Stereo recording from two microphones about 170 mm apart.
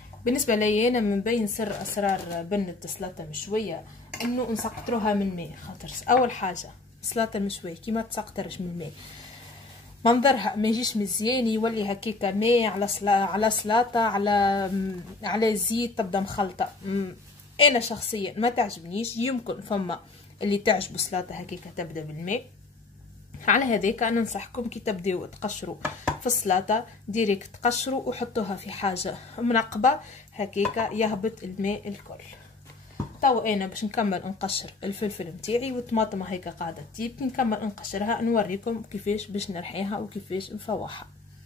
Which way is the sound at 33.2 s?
55° left (ahead or behind).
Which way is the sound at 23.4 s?
45° left (ahead or behind).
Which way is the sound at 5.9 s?
50° left (ahead or behind).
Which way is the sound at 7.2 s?
35° left (ahead or behind).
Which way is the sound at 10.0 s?
30° left (ahead or behind).